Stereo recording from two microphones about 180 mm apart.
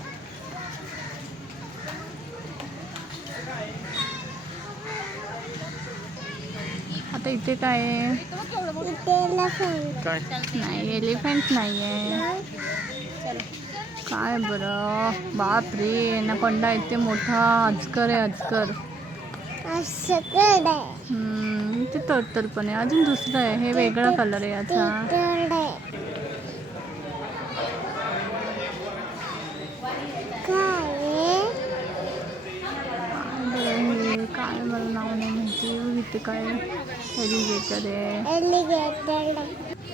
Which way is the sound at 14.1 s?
10° right (ahead or behind).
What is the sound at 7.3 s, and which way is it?
Speech, 15° right (ahead or behind).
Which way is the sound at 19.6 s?
5° right (ahead or behind).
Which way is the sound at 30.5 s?
10° right (ahead or behind).